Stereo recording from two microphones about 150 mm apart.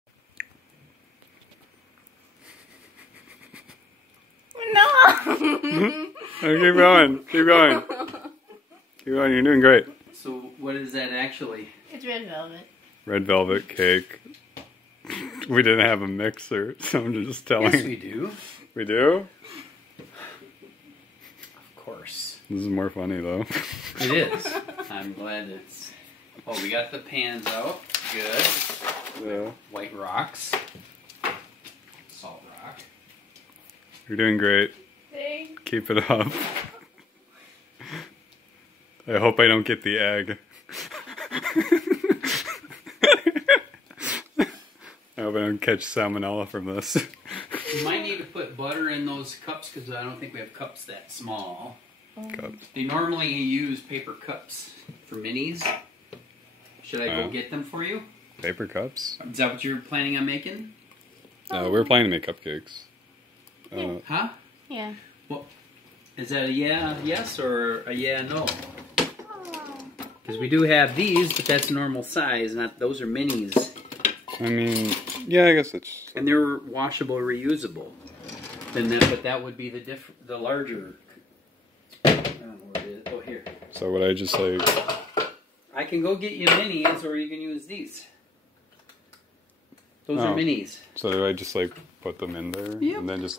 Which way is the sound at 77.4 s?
Centre (ahead or behind).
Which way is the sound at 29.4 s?
5° left (ahead or behind).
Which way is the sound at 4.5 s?
35° right (ahead or behind).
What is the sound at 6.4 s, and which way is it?
Speech, centre (ahead or behind).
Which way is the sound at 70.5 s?
10° left (ahead or behind).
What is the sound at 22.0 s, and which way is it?
Speech, 10° left (ahead or behind).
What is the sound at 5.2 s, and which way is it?
Chuckle, 15° right (ahead or behind).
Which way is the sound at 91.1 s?
20° right (ahead or behind).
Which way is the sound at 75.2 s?
20° right (ahead or behind).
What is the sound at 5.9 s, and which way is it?
Laughter, 30° right (ahead or behind).